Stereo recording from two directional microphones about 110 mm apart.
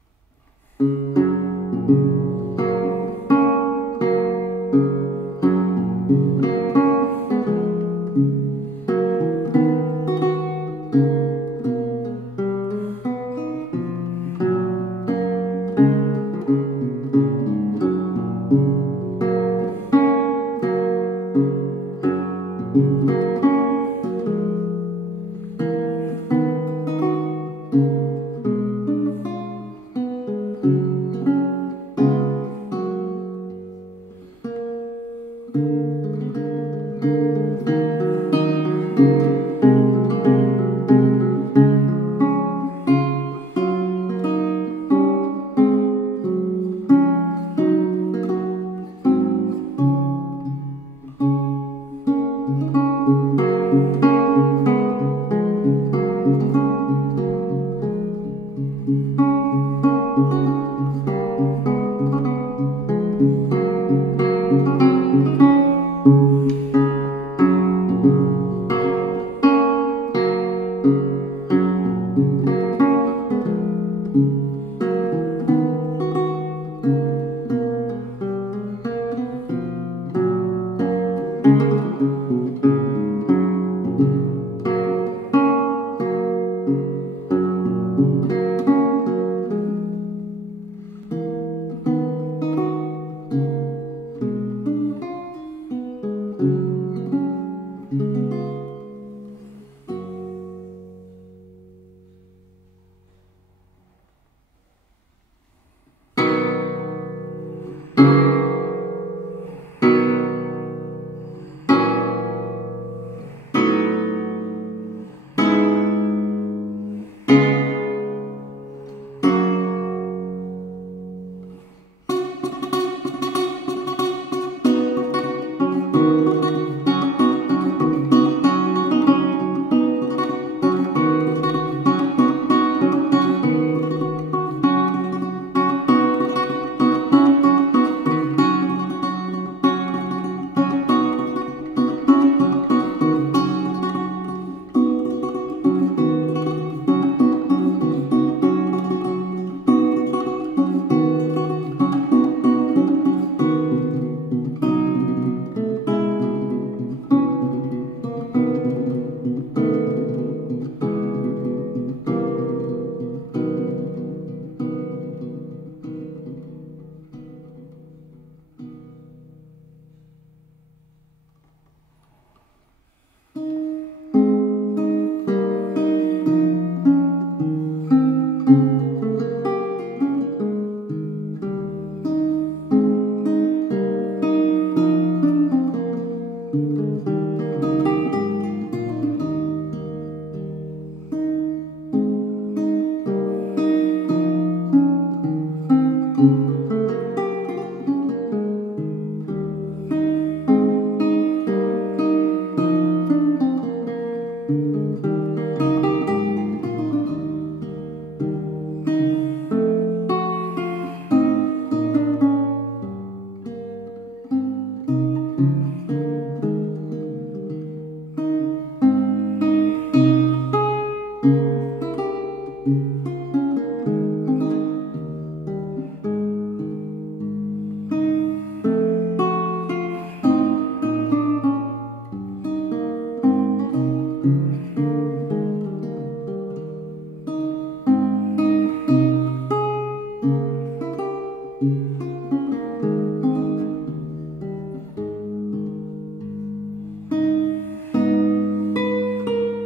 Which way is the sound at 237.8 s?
35° left (ahead or behind).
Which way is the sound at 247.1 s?
20° left (ahead or behind).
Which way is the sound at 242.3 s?
35° left (ahead or behind).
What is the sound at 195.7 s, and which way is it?
Music, 30° left (ahead or behind).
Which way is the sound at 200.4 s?
30° left (ahead or behind).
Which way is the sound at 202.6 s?
30° left (ahead or behind).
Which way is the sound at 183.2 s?
30° left (ahead or behind).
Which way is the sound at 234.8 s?
35° left (ahead or behind).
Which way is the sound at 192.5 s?
30° left (ahead or behind).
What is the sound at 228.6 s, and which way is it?
Music, 25° left (ahead or behind).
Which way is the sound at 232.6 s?
30° left (ahead or behind).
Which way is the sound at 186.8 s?
30° left (ahead or behind).